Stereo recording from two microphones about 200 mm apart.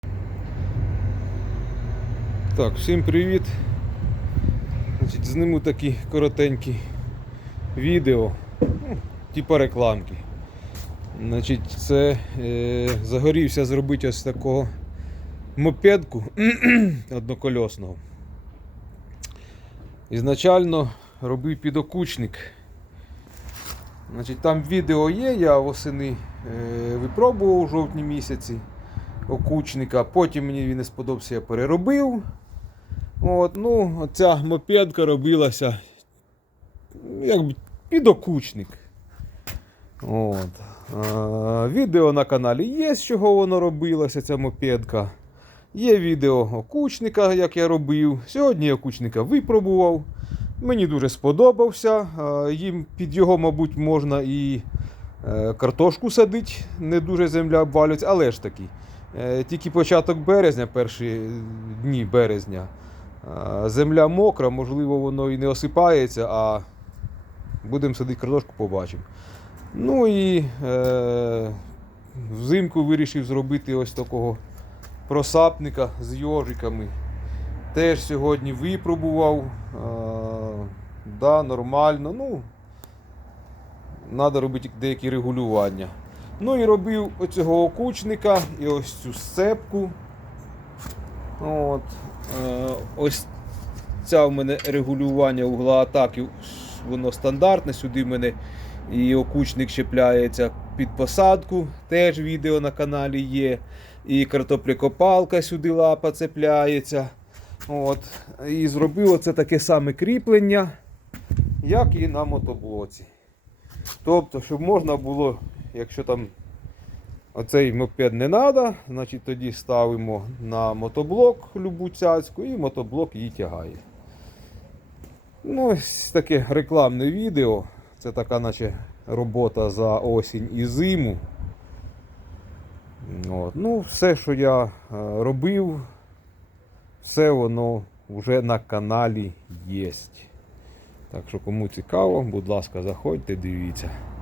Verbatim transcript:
Так, всім привіт. Значить, зніму такі коротенькі відео, ну, типа рекламки. Значить, це е, загорівся зробити ось такого мопедку однокольосного. Ізначально робив підокучник. Значить, там відео є, я восени е, випробував у жовтні місяці окучника, потім мені він не сподобався, я переробив. От, ну, оця мопедка робилася якби підокучник. От. А, відео на каналі є, з чого воно робилося, ця мопедка. Є відео окучника, як я робив. Сьогодні я окучника випробував. Мені дуже сподобався. Їм під його, мабуть, можна і картошку садити. Не дуже земля обвалюється, але ж таки. Тільки початок березня, перші дні березня. Земля мокра, можливо, воно і не осипається, а будемо садити картошку, побачимо. Ну і е, взимку вирішив зробити ось такого просапника з йожиками. Теж сьогодні випробував. Е, да, нормально. Ну, треба робити деякі регулювання. Ну і робив оцього окучника і ось цю сцепку. От. Е, ось ця в мене регулювання угла атаки, воно стандартне. Сюди в мене і окучник щепляється під посадку, теж відео на каналі є. І картоплекопалка сюди лапа цепляється. От. І зробило це таке саме кріплення, як і на мотоблоці. Тобто, щоб можна було, якщо там оцей мопед не треба, значить тоді ставимо на мотоблок любу цяцьку і мотоблок її тягає. Ну, ось таке рекламне відео. Це така наче робота за осінь і зиму. От. Ну, все, що я робив, все воно вже на каналі є. Так що кому цікаво, будь ласка, заходьте, дивіться.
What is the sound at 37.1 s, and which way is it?
Speech, 30° left (ahead or behind).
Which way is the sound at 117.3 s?
10° left (ahead or behind).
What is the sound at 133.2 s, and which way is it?
Speech, 10° left (ahead or behind).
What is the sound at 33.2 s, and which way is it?
Speech, 5° left (ahead or behind).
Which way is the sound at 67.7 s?
5° left (ahead or behind).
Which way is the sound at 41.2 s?
10° left (ahead or behind).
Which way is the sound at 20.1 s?
Centre (ahead or behind).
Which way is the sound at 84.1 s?
Centre (ahead or behind).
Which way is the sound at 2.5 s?
5° left (ahead or behind).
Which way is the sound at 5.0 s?
Centre (ahead or behind).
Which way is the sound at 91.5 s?
5° right (ahead or behind).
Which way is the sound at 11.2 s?
5° left (ahead or behind).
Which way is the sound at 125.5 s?
10° left (ahead or behind).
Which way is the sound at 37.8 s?
5° left (ahead or behind).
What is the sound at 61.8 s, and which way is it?
Speech, 5° left (ahead or behind).